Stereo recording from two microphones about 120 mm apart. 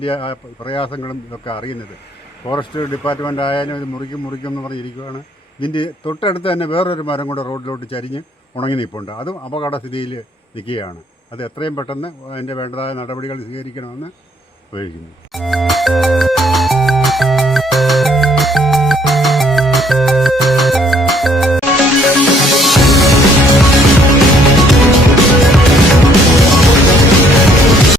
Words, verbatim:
പ്രയാസങ്ങളും ഒക്കെ അറിയുന്നത്. ഫോറസ്റ്റ് ഡിപ്പാർട്ട്മെൻ്റ് ആയാലും ഇത് മുറിക്കും മുറിക്കും എന്ന് പറഞ്ഞിരിക്കുകയാണ്. ഇതിൻ്റെ തൊട്ടടുത്ത് തന്നെ വേറൊരു മരം കൂടെ റോഡിലോട്ട് ചരിഞ്ഞ് ഉണങ്ങി നിൽപ്പുണ്ട്. അതും അപകടസ്ഥിതിയിൽ നിൽക്കുകയാണ്. അത് എത്രയും പെട്ടെന്ന് അതിൻ്റെ വേണ്ടതായ നടപടികൾ സ്വീകരിക്കണമെന്ന് ഉപയോഗിക്കുന്നു.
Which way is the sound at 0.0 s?
50° left (ahead or behind).